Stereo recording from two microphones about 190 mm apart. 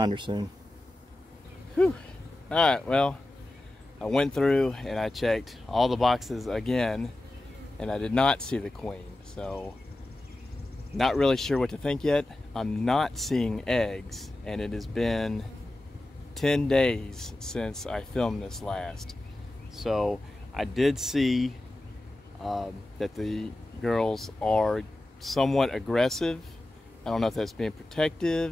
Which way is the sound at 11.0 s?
Centre (ahead or behind).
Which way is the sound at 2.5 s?
5° left (ahead or behind).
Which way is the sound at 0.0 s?
25° right (ahead or behind).